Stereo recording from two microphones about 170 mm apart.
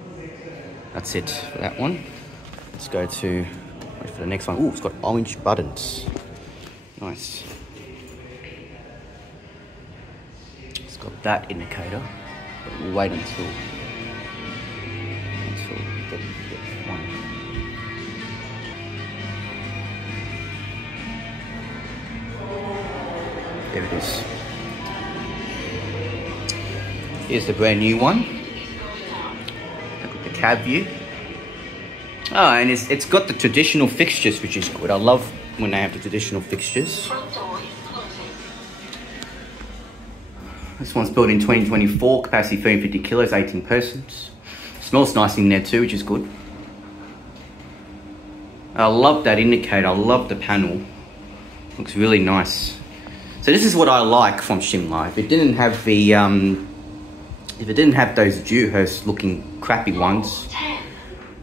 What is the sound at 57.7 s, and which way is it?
Speech, 10° right (ahead or behind).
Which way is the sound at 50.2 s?
Centre (ahead or behind).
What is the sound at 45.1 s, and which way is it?
Speech, 20° right (ahead or behind).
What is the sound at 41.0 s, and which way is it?
Speech, 20° right (ahead or behind).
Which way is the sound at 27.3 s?
10° right (ahead or behind).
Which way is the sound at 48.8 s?
5° right (ahead or behind).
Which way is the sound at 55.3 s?
25° left (ahead or behind).